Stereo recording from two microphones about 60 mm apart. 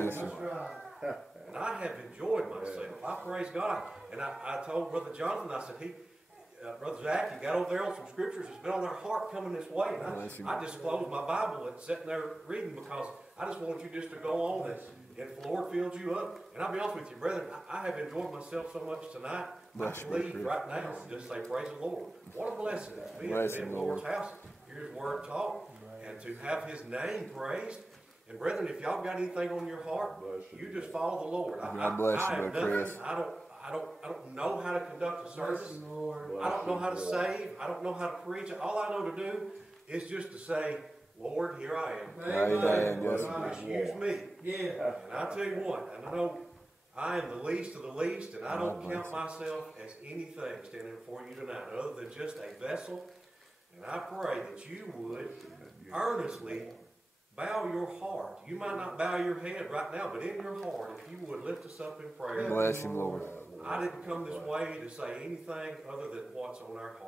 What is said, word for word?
That's right. And I have enjoyed myself. I praise God. And I, I told Brother Jonathan, I said, he, uh, Brother Zach, you got over there on some scriptures that's been on our heart coming this way. And I, I just closed my Bible and sitting there reading because I just want you just to go on and if the Lord fills you up. And I'll be honest with you, brethren, I, I have enjoyed myself so much tonight. Bless I can leave right now and just say, praise the Lord. What a blessing it's been to be in the Lord's house, hear His word taught, and to have His name praised. And brethren, if y'all got anything on your heart, you just follow the Lord. I, God bless I, I you, Chris. I don't, I don't, I don't know how to conduct a service. I don't know how to save. I don't know how to preach. All I know to do is just to say, Lord, here I am. Amen. Yes, just use me. Yeah. And I tell you what, and I know I am the least of the least, and I don't count myself as anything standing before you tonight, other than just a vessel. And I pray that you would earnestly bow your heart. You might not bow your head right now, but in your heart, if you would lift us up in prayer. Bless you, Lord. I didn't come this way to say anything other than what's on our heart.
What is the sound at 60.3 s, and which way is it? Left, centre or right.
Speech, centre.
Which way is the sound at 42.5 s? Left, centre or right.
Left.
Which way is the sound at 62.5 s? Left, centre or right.
Left.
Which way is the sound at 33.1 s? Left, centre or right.
Centre.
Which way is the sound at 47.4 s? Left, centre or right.
Centre.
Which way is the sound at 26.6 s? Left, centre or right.
Centre.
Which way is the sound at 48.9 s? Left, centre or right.
Right.